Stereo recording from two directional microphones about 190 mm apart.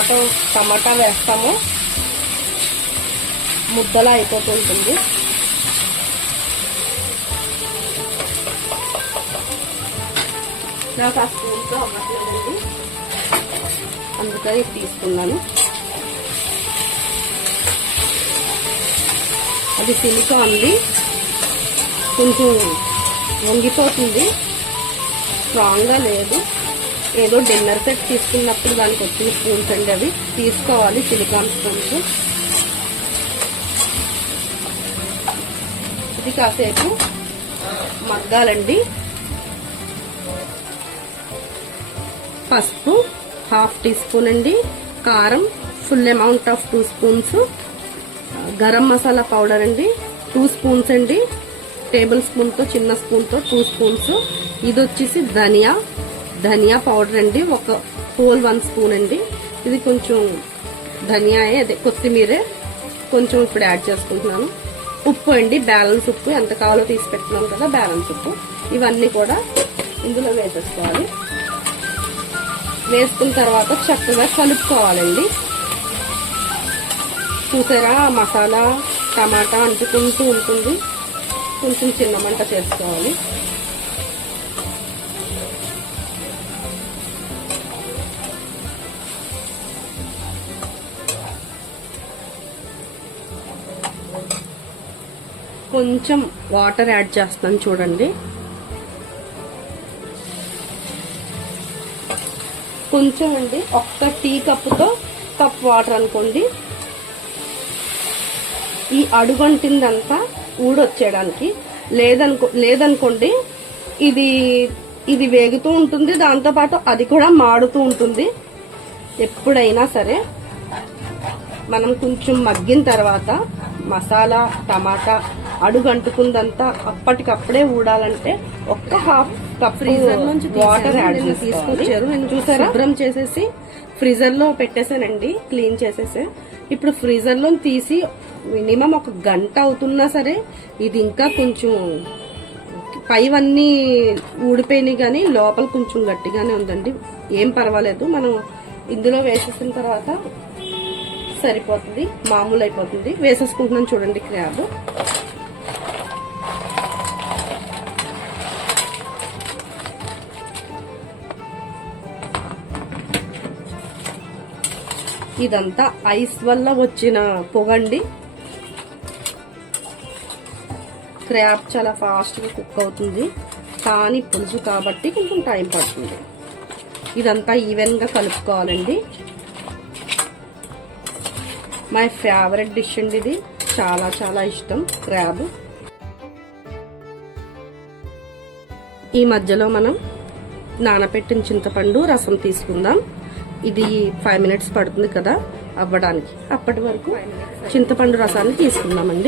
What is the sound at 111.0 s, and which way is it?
Speech, 40° right (ahead or behind).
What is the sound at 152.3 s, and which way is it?
A woman's voice, 50° right (ahead or behind).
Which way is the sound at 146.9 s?
55° right (ahead or behind).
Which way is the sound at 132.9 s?
50° right (ahead or behind).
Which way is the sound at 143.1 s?
55° right (ahead or behind).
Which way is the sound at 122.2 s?
40° right (ahead or behind).